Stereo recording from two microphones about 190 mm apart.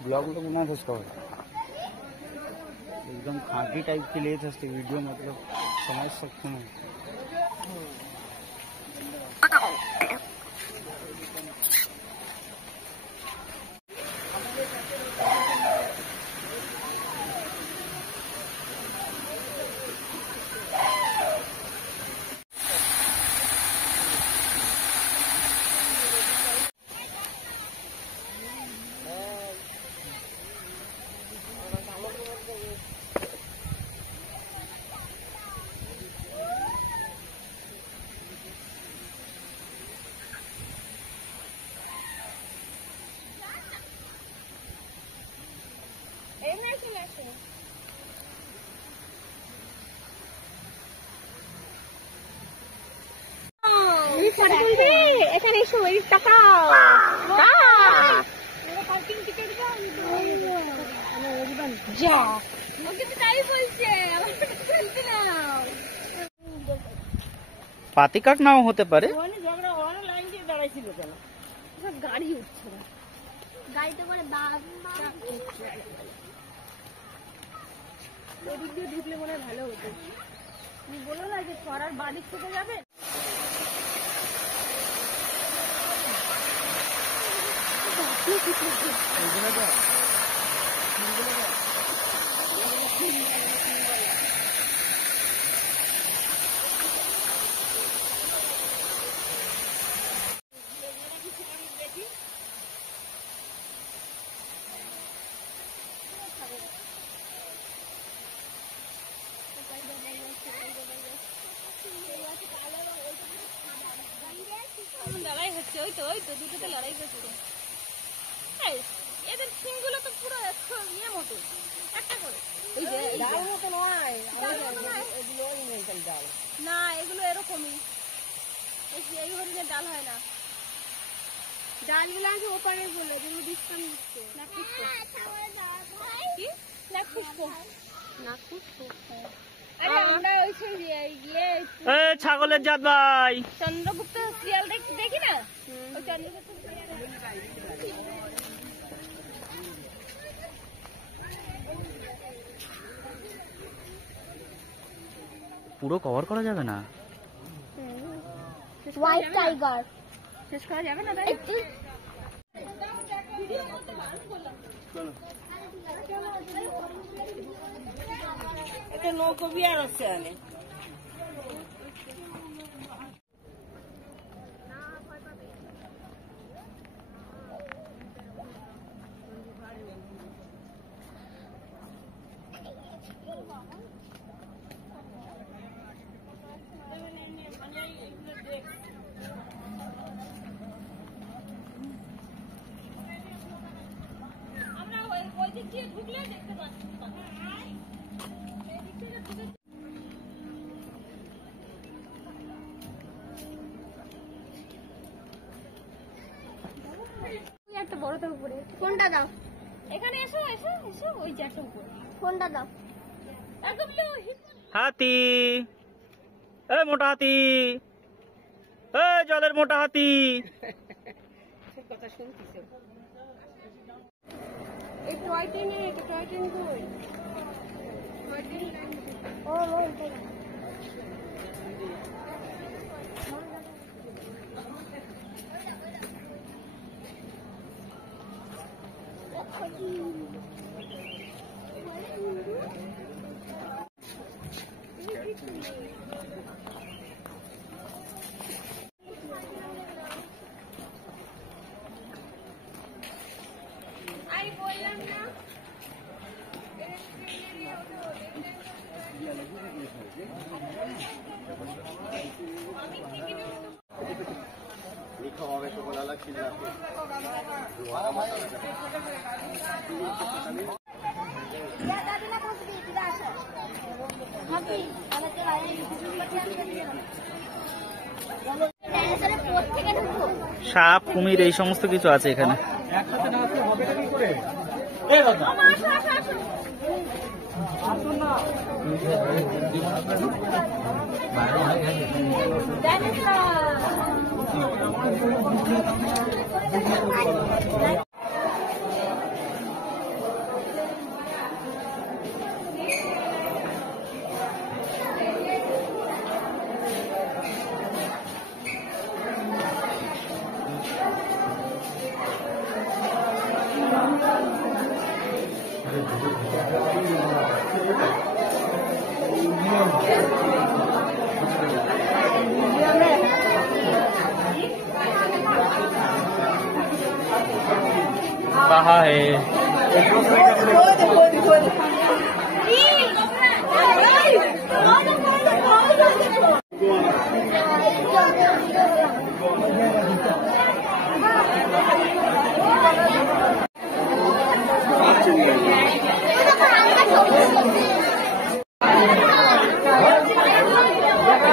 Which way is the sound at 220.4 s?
50° right (ahead or behind).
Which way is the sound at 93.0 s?
35° left (ahead or behind).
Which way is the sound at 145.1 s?
40° right (ahead or behind).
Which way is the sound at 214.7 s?
10° right (ahead or behind).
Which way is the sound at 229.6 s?
35° right (ahead or behind).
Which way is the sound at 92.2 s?
20° left (ahead or behind).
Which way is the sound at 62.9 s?
55° left (ahead or behind).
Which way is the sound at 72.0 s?
45° left (ahead or behind).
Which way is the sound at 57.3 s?
25° left (ahead or behind).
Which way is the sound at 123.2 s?
40° left (ahead or behind).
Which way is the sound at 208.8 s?
55° right (ahead or behind).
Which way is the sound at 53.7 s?
55° left (ahead or behind).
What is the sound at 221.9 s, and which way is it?
Speech, 55° right (ahead or behind).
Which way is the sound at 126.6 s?
20° right (ahead or behind).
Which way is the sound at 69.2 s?
35° left (ahead or behind).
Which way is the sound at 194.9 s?
35° right (ahead or behind).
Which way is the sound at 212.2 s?
20° left (ahead or behind).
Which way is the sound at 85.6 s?
Centre (ahead or behind).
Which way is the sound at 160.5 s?
65° right (ahead or behind).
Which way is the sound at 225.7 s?
35° right (ahead or behind).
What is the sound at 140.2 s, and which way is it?
Speech, 50° right (ahead or behind).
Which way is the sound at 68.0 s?
Centre (ahead or behind).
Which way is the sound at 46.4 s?
40° right (ahead or behind).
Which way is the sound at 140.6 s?
55° right (ahead or behind).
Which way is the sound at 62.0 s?
30° left (ahead or behind).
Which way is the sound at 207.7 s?
15° right (ahead or behind).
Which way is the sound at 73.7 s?
65° left (ahead or behind).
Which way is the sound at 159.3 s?
25° left (ahead or behind).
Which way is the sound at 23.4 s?
Centre (ahead or behind).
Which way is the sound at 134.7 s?
50° right (ahead or behind).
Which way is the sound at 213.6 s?
35° left (ahead or behind).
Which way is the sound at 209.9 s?
40° left (ahead or behind).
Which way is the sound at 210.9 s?
40° left (ahead or behind).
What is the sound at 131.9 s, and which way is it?
Speech, 40° left (ahead or behind).